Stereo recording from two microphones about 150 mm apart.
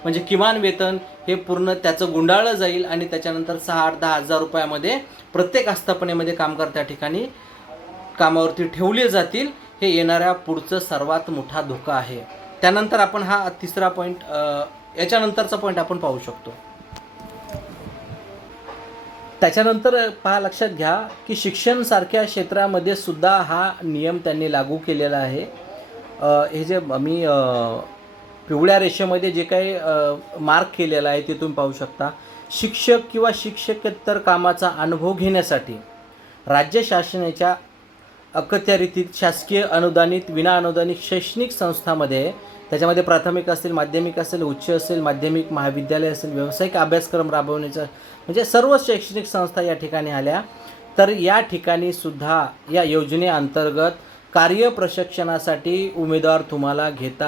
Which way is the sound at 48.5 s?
20° left (ahead or behind).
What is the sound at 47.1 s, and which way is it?
Speech, 30° left (ahead or behind).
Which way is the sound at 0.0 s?
10° left (ahead or behind).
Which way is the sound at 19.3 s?
20° left (ahead or behind).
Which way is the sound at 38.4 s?
20° left (ahead or behind).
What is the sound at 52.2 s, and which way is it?
Speech, 20° left (ahead or behind).